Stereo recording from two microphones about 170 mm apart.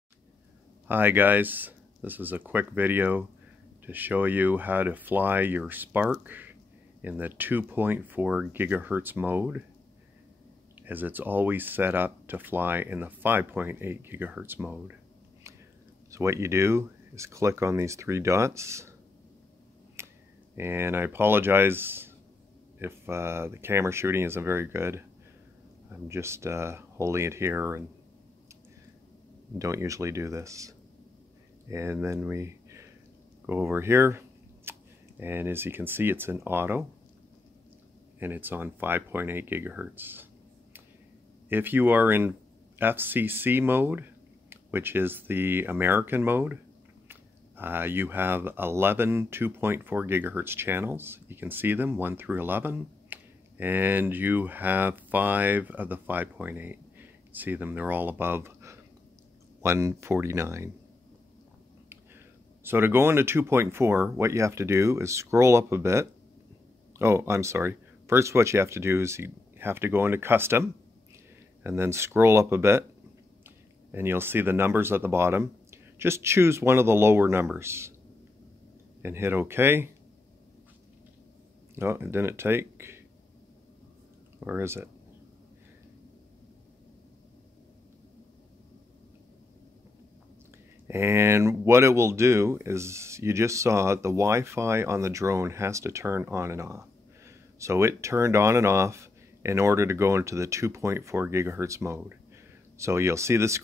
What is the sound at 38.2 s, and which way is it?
Speech, 10° right (ahead or behind).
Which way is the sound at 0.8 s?
10° right (ahead or behind).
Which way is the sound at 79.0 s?
15° right (ahead or behind).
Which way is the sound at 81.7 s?
15° right (ahead or behind).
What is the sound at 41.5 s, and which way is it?
Speech, 10° right (ahead or behind).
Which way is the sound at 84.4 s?
15° right (ahead or behind).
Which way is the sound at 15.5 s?
15° right (ahead or behind).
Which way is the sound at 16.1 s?
15° right (ahead or behind).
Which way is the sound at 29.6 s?
20° right (ahead or behind).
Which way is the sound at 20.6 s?
15° right (ahead or behind).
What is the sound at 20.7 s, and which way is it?
Speech, 15° right (ahead or behind).